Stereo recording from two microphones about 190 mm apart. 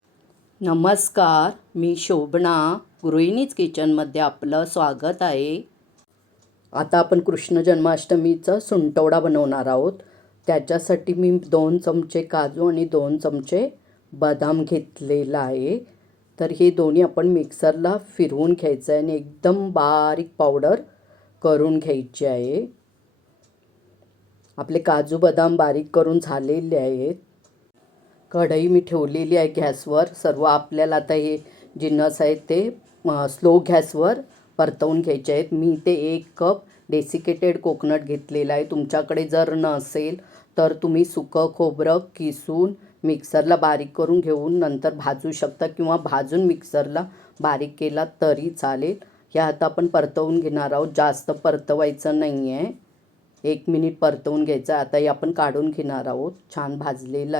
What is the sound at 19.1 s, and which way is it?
Speech, 20° left (ahead or behind).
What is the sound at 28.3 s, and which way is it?
Speech, 20° left (ahead or behind).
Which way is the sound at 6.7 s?
20° left (ahead or behind).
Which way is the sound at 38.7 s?
15° left (ahead or behind).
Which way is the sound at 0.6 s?
30° left (ahead or behind).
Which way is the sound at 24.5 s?
20° left (ahead or behind).